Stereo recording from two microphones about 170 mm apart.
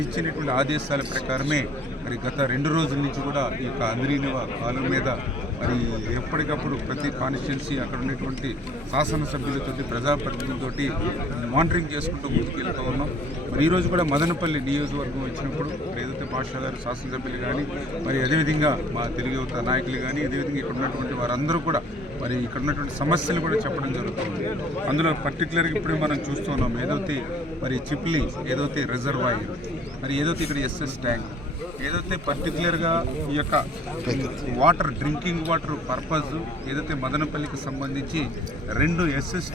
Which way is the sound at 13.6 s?
35° right (ahead or behind).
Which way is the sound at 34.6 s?
35° right (ahead or behind).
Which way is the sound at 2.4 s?
30° right (ahead or behind).